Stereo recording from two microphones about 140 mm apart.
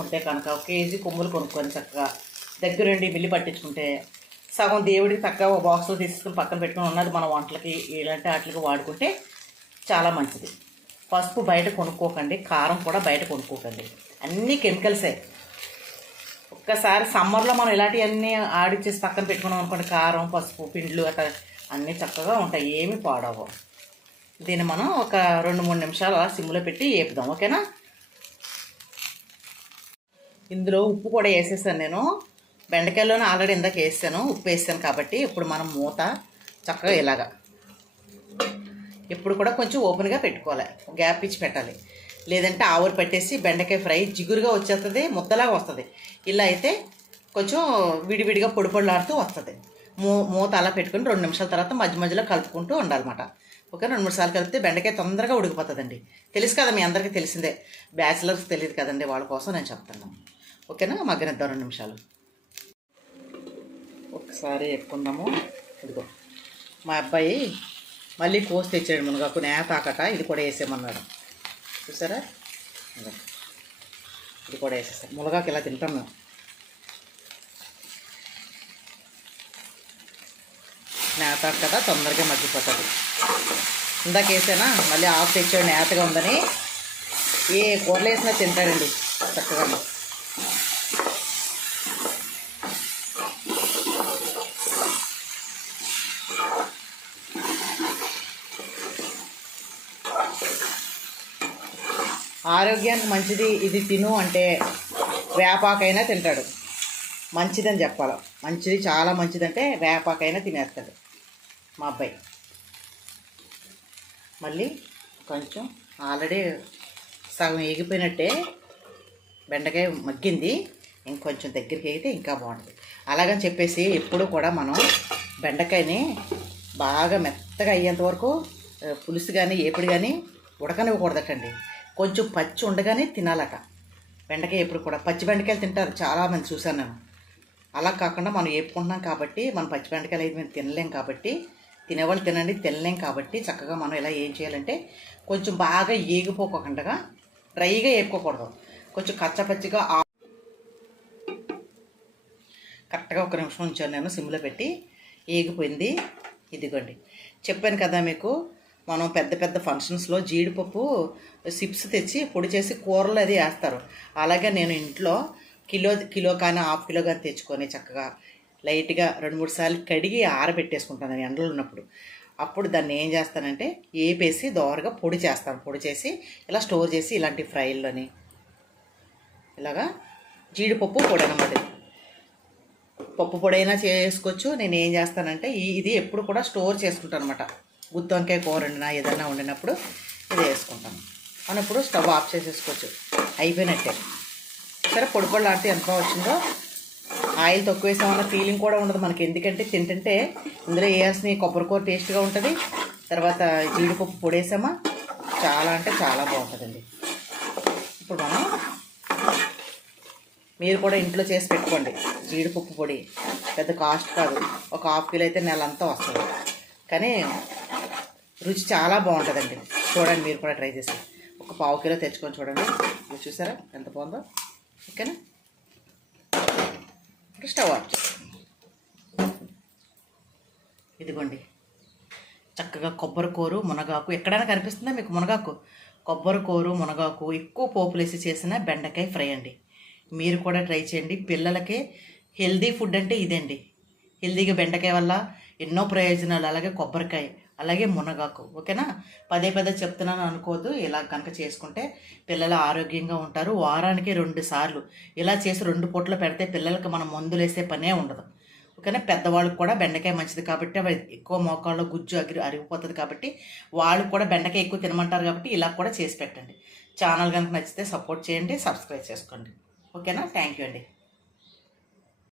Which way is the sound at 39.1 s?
5° right (ahead or behind).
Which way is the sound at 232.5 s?
Centre (ahead or behind).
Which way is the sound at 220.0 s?
15° right (ahead or behind).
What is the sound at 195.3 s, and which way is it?
Speech, 10° right (ahead or behind).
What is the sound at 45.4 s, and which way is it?
A woman's voice, 5° right (ahead or behind).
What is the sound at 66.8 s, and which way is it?
A woman's voice, 5° right (ahead or behind).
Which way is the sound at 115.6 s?
15° right (ahead or behind).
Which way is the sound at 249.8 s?
10° right (ahead or behind).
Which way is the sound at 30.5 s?
Centre (ahead or behind).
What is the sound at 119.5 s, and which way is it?
Speech, centre (ahead or behind).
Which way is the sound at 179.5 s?
5° right (ahead or behind).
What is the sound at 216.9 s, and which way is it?
Speech, 15° right (ahead or behind).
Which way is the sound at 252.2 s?
5° right (ahead or behind).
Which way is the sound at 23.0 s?
5° right (ahead or behind).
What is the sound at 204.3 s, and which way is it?
Speech, 10° right (ahead or behind).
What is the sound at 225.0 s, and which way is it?
Speech, 10° right (ahead or behind).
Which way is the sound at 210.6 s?
10° right (ahead or behind).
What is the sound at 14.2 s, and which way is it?
Speech, 15° right (ahead or behind).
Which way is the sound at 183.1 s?
10° right (ahead or behind).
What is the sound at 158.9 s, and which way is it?
Speech, centre (ahead or behind).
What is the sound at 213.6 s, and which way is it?
Speech, 10° right (ahead or behind).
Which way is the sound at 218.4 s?
10° right (ahead or behind).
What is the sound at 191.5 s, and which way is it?
Speech, 10° right (ahead or behind).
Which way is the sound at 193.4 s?
5° right (ahead or behind).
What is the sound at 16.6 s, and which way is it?
Speech, 10° right (ahead or behind).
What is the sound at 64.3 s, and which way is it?
Speech, 10° right (ahead or behind).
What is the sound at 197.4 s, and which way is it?
Speech, 10° right (ahead or behind).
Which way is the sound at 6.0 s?
15° right (ahead or behind).